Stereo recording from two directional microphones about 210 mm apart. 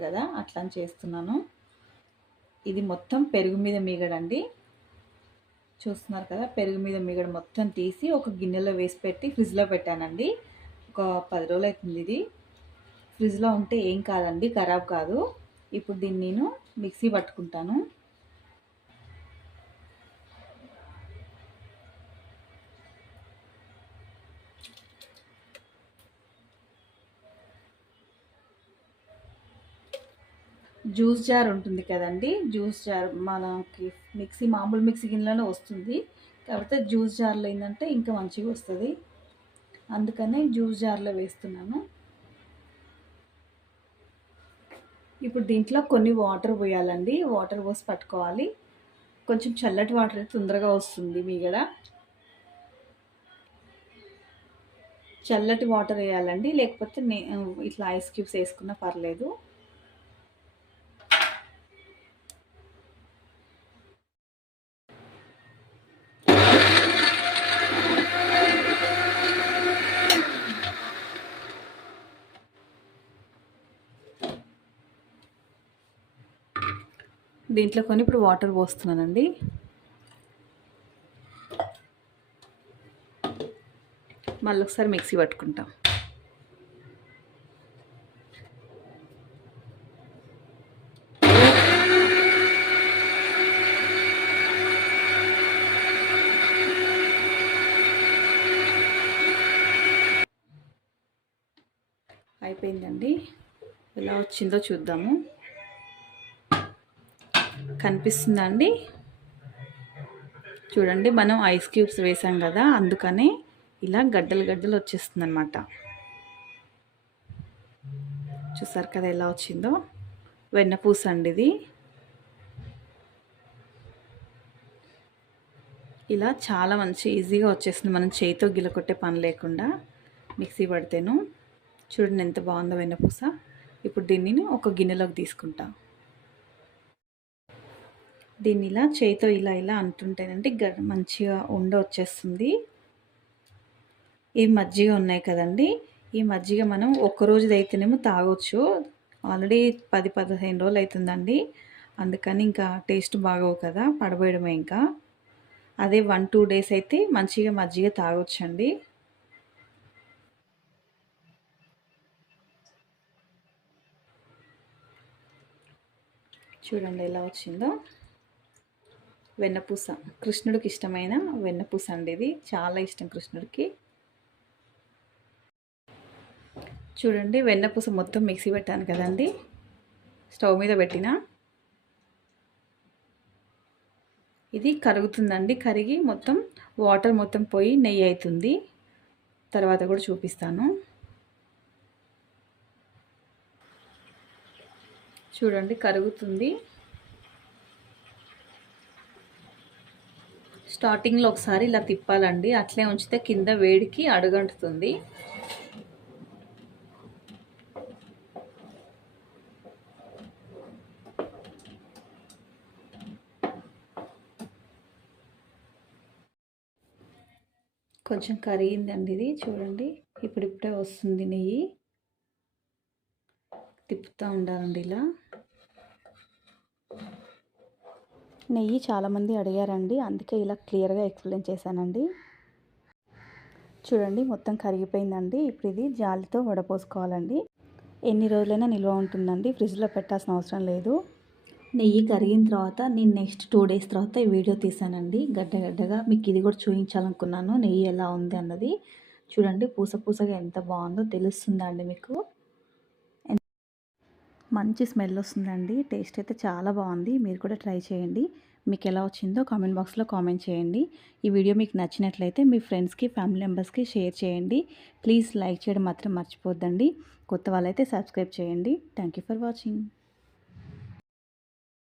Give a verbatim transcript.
కదా అట్లా చేస్తున్నాను. ఇది మొత్తం పెరుగు మీద మీగడండి, చూస్తున్నారు కదా. పెరుగు మీద మీగడ మొత్తం తీసి ఒక గిన్నెలో వేసి పెట్టి ఫ్రిడ్జ్లో పెట్టానండి. ఒక పది రోజులు అవుతుంది. ఇది ఫ్రిడ్జ్లో ఉంటే ఏం కాదండి, ఖరాబ్ కాదు. ఇప్పుడు దీన్ని నేను మిక్సీ పట్టుకుంటాను. జ్యూస్ జార్ ఉంటుంది కదండి, జ్యూస్ జార్ మనకి మిక్సీ మామూలు మిక్సీ గిన్నెలోనే వస్తుంది. కాకపోతే జ్యూస్ జార్లో ఏంటంటే ఇంకా మంచిగా వస్తుంది, అందుకనే జ్యూస్ జార్లో వేస్తున్నాను. ఇప్పుడు దీంట్లో కొన్ని వాటర్ పోయాలండి, వాటర్ పోసి పట్టుకోవాలి. కొంచెం చల్లటి వాటర్ అయితే తొందరగా వస్తుంది మీగడ. చల్లటి వాటర్ వేయాలండి, లేకపోతే ఇట్లా ఐస్ క్యూబ్స్ వేసుకున్నా పర్లేదు. దీంట్లో కొన్ని ఇప్పుడు వాటర్ పోస్తున్నానండి. మళ్ళీ ఒకసారి మిక్సీ పట్టుకుంటాం. అయిపోయిందండి, ఎలా వచ్చిందో చూద్దాము. కనిపిస్తుందా అండి? చూడండి, మనం ఐస్ క్యూబ్స్ వేసాం కదా, అందుకనే ఇలా గడ్డలు గడ్డలు వచ్చేస్తుంది అనమాట. చూసారు కదా ఎలా వచ్చిందో. వెన్నపూస అండి ఇది. ఇలా చాలా మంచి ఈజీగా వచ్చేస్తుంది, మనం చేయితో గిలకొట్టే పని లేకుండా మిక్సీ పడితేను. చూడండి ఎంత బాగుందో వెన్నపూస. ఇప్పుడు దీన్ని ఒక గిన్నెలోకి తీసుకుంటా. దీన్ని ఇలా చేయితో ఇలా ఇలా అంటుంటేనంటే మంచిగా ఉండ వచ్చేస్తుంది. ఈ మజ్జిగ ఉన్నాయి కదండి, ఈ మజ్జిగ మనం ఒక్కరోజుది అయితేనేమో తాగొచ్చు. ఆల్రెడీ పది పదిహేను రోజులు అవుతుందండి, అందుకని ఇంకా టేస్ట్ బాగోవు కదా, పడబోయడమే. ఇంకా అదే వన్ టూ డేస్ అయితే మంచిగా మజ్జిగ తాగొచ్చండి. చూడండి ఎలా వచ్చిందో. వెన్నపూస కృష్ణుడికి ఇష్టమైన వెన్నపూస అండి, ఇది చాలా ఇష్టం కృష్ణుడికి. చూడండి వెన్నపూస మొత్తం మిక్సీ పెట్టాను కదండి, స్టవ్ మీద పెట్టిన. ఇది కరుగుతుందండి, కరిగి మొత్తం వాటర్ మొత్తం పోయి నెయ్యి అవుతుంది. తర్వాత కూడా చూపిస్తాను. చూడండి కరుగుతుంది. స్టార్టింగ్లో ఒకసారి ఇలా తిప్పాలండి, అట్లే ఉంచితే కింద వేడికి అడుగంటుతుంది. కొంచెం కరిగిందండి ఇది, చూడండి ఇప్పుడిప్పుడే వస్తుంది నెయ్యి. తిప్పుతూ ఉండాలండి ఇలా. నెయ్యి చాలామంది అడిగారండి, అందుకే ఇలా క్లియర్గా ఎక్స్ప్లెయిన్ చేశానండి. చూడండి మొత్తం కరిగిపోయిందండి. ఇప్పుడు ఇది జాలితో వడపోసుకోవాలండి. ఎన్ని రోజులైనా నిల్వ ఉంటుందండి, ఫ్రిడ్జ్లో పెట్టాల్సిన అవసరం లేదు. నెయ్యి కరిగిన తర్వాత నేను నెక్స్ట్ టూ డేస్ తర్వాత ఈ వీడియో తీసానండి, గడ్డ గడ్డగా. మీకు ఇది కూడా చూపించాలనుకున్నాను, నెయ్యి ఎలా ఉంది అన్నది. చూడండి పూస పూసగా ఎంత బాగుందో తెలుస్తుందా అండి మీకు. మంచి స్మెల్ వస్తుందండి, టేస్ట్ అయితే చాలా బాగుంది. మీరు కూడా ట్రై చేయండి. మీకు ఎలా వచ్చిందో కామెంట్ బాక్స్లో కామెంట్ చేయండి. ఈ వీడియో మీకు నచ్చినట్లయితే మీ ఫ్రెండ్స్కి ఫ్యామిలీ మెంబర్స్కి షేర్ చేయండి. ప్లీజ్ లైక్ చేయడం మాత్రం మర్చిపోద్దండి. కొత్త వాళ్ళైతే సబ్స్క్రైబ్ చేయండి. Thank you for watching.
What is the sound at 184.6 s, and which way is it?
A woman's voice, 55° right (ahead or behind).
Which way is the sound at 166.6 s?
45° right (ahead or behind).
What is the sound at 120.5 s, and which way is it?
Speech, 55° right (ahead or behind).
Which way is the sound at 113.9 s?
60° right (ahead or behind).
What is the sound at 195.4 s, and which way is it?
A woman's voice, 55° right (ahead or behind).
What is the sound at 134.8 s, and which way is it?
Speech, 55° right (ahead or behind).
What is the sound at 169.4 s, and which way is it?
Speech, 50° right (ahead or behind).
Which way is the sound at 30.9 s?
20° right (ahead or behind).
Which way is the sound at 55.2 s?
30° right (ahead or behind).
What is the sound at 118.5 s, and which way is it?
Speech, 60° right (ahead or behind).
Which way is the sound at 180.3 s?
50° right (ahead or behind).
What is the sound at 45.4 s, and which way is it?
A woman's voice, 35° right (ahead or behind).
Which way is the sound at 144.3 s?
45° right (ahead or behind).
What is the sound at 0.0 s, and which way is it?
Speech, 25° right (ahead or behind).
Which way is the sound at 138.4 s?
50° right (ahead or behind).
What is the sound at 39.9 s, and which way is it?
A woman's voice, 20° right (ahead or behind).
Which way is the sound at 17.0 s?
25° right (ahead or behind).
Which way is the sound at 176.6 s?
55° right (ahead or behind).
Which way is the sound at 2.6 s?
25° right (ahead or behind).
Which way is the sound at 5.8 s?
25° right (ahead or behind).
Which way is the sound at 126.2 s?
60° right (ahead or behind).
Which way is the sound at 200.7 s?
50° right (ahead or behind).